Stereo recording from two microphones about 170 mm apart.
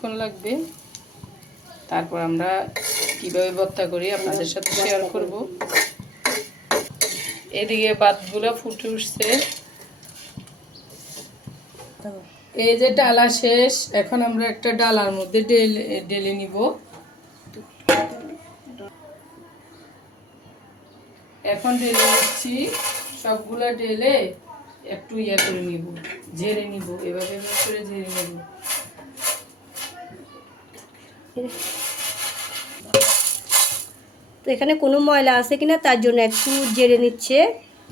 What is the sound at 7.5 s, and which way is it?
Speech, centre (ahead or behind).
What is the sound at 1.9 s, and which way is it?
Speech, 5° left (ahead or behind).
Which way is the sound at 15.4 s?
60° left (ahead or behind).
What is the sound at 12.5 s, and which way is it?
A woman's voice, 20° left (ahead or behind).